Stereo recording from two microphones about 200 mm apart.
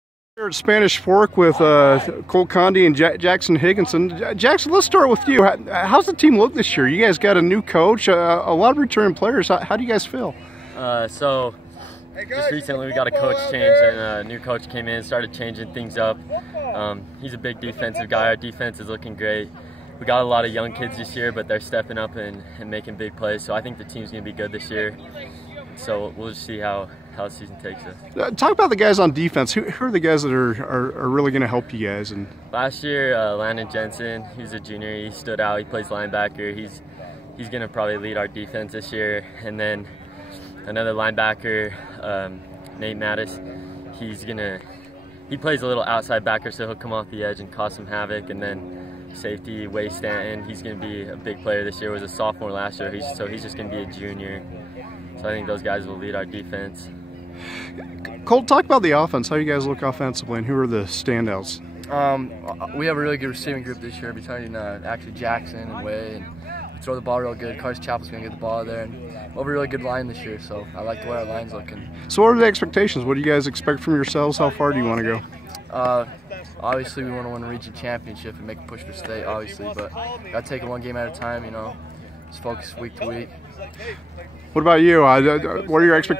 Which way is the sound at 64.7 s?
Centre (ahead or behind).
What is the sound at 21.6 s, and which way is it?
Speech, 5° left (ahead or behind).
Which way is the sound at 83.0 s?
50° left (ahead or behind).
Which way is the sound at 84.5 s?
5° left (ahead or behind).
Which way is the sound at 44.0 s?
5° left (ahead or behind).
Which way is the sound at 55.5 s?
5° left (ahead or behind).